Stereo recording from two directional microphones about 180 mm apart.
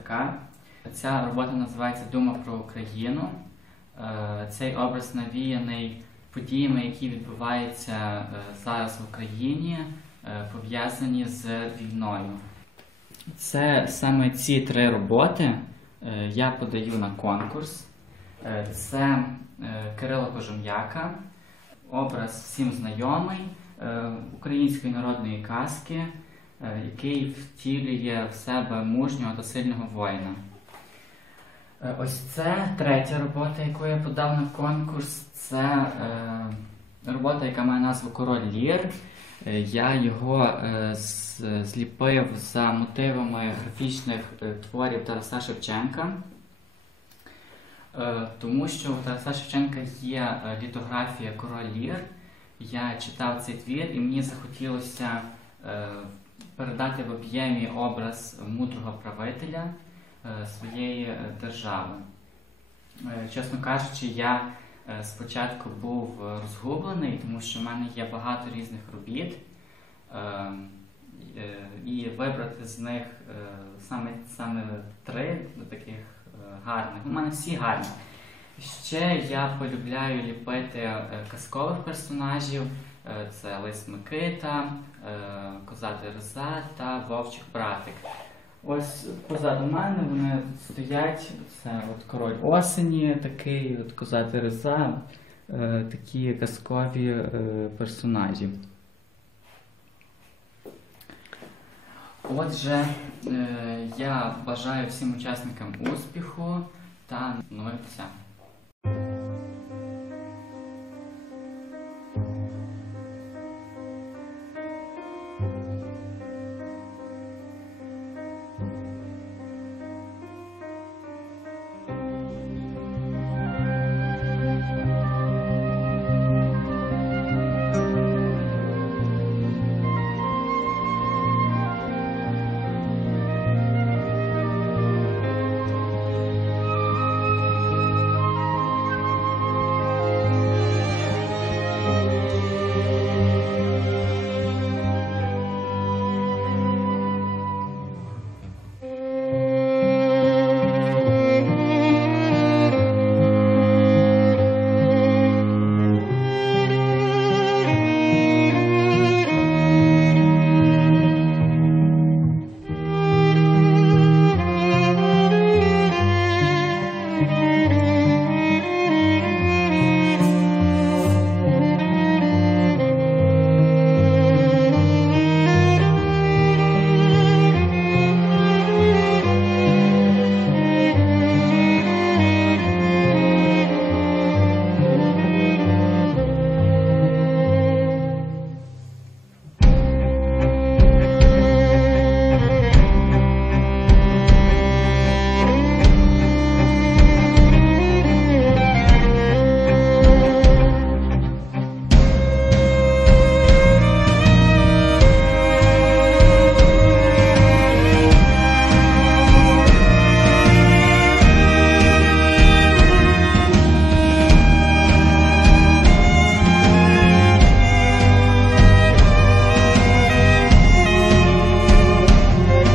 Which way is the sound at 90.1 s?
Centre (ahead or behind).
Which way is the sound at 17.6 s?
Centre (ahead or behind).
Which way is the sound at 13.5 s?
40° left (ahead or behind).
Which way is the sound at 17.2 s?
25° left (ahead or behind).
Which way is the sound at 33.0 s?
Centre (ahead or behind).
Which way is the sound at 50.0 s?
Centre (ahead or behind).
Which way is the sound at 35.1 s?
15° left (ahead or behind).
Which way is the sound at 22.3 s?
Centre (ahead or behind).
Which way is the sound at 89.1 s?
Centre (ahead or behind).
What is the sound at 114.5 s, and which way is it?
Music, centre (ahead or behind).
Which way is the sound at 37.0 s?
20° left (ahead or behind).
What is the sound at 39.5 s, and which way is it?
Speech, 50° left (ahead or behind).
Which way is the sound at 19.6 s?
5° left (ahead or behind).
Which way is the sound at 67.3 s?
Centre (ahead or behind).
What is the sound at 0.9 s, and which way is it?
Speech, centre (ahead or behind).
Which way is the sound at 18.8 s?
15° left (ahead or behind).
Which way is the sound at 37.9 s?
Centre (ahead or behind).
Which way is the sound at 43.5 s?
Centre (ahead or behind).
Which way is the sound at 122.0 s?
Centre (ahead or behind).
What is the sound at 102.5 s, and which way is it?
Speech, 15° left (ahead or behind).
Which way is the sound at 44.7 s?
25° left (ahead or behind).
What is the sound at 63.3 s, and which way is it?
Speech, centre (ahead or behind).